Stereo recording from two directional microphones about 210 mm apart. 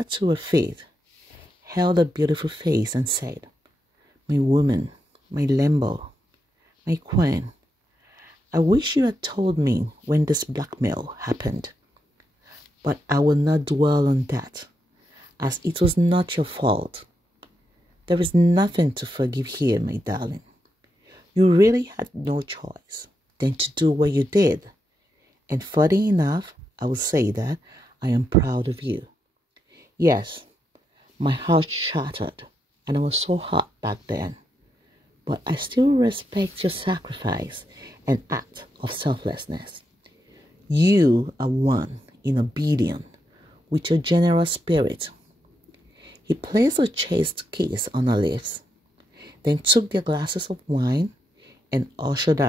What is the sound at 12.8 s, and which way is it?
Speech, 15° right (ahead or behind).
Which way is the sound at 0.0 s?
20° right (ahead or behind).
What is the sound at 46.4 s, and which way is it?
Speech, 20° right (ahead or behind).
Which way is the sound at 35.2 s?
20° right (ahead or behind).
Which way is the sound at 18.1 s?
25° right (ahead or behind).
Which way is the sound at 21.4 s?
20° right (ahead or behind).